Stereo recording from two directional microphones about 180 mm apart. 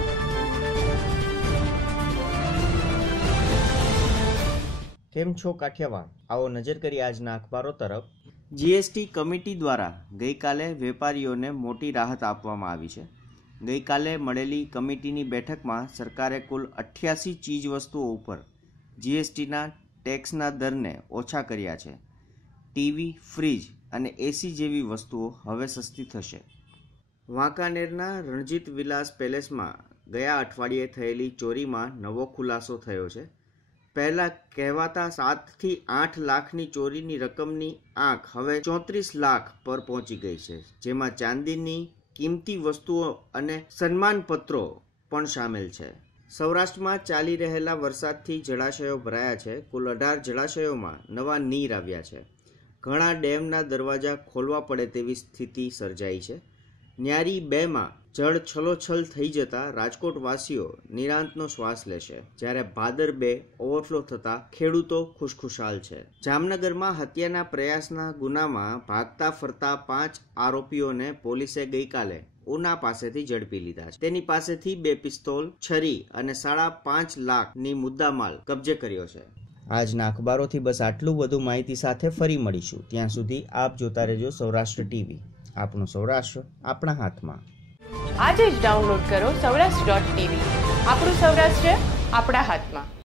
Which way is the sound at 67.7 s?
30° left (ahead or behind).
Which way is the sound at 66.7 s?
20° left (ahead or behind).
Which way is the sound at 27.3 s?
15° left (ahead or behind).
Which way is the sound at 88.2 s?
Centre (ahead or behind).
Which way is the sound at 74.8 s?
20° left (ahead or behind).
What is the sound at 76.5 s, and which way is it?
Speech, 25° left (ahead or behind).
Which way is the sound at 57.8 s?
30° left (ahead or behind).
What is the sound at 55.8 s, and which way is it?
Speech, 20° left (ahead or behind).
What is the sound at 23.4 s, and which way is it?
Speech, 10° left (ahead or behind).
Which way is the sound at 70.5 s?
20° left (ahead or behind).